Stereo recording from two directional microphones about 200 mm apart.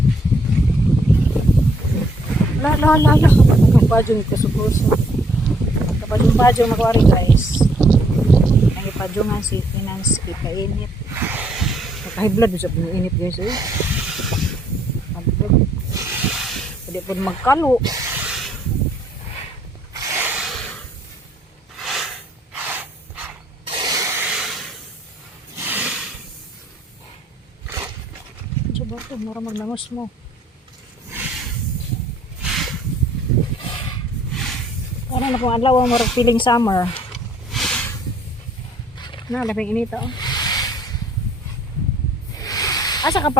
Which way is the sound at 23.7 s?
20° right (ahead or behind).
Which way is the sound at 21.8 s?
Centre (ahead or behind).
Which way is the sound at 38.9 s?
20° left (ahead or behind).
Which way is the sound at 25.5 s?
10° right (ahead or behind).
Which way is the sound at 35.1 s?
25° left (ahead or behind).